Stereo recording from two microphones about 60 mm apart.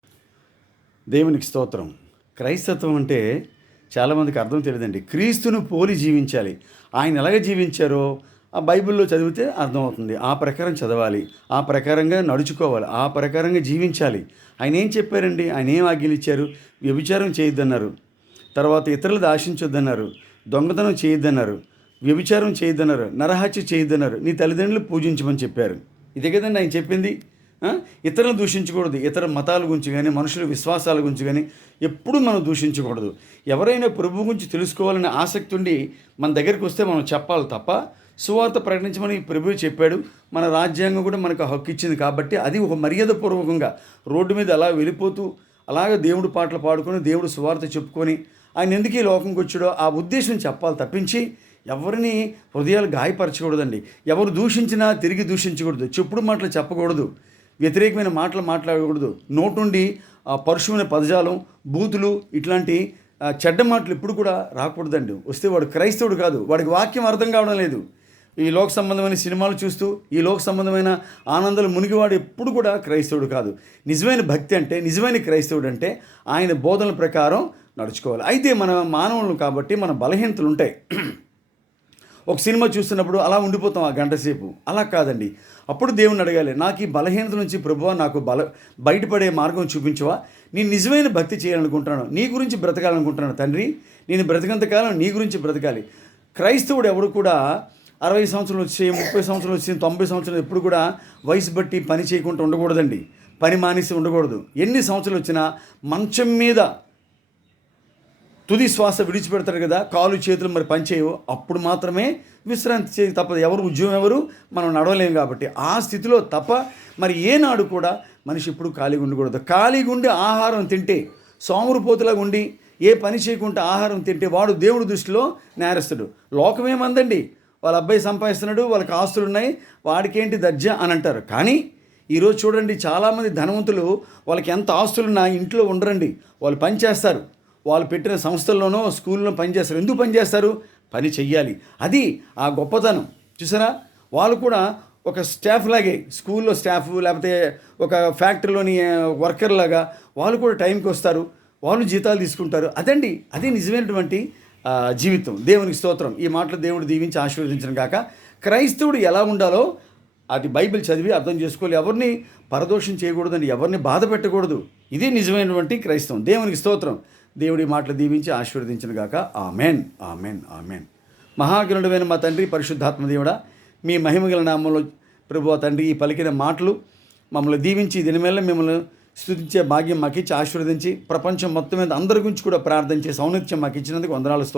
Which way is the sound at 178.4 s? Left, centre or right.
Left.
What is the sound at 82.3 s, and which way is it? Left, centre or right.
Speech, left.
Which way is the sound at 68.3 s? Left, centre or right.
Left.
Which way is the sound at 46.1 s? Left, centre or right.
Left.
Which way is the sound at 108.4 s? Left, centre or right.
Left.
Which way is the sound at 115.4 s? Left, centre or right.
Left.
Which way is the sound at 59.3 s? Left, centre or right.
Left.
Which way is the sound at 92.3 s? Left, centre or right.
Left.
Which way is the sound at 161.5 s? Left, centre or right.
Left.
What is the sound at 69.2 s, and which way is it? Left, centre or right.
Speech, left.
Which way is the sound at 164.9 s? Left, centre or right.
Left.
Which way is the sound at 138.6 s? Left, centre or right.
Left.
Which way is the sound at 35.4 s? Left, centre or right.
Centre.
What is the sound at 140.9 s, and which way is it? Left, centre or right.
Speech, left.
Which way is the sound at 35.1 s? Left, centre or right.
Centre.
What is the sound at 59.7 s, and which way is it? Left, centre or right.
Speech, left.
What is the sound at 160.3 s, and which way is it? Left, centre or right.
Speech, left.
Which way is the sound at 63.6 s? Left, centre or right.
Left.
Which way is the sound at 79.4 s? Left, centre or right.
Left.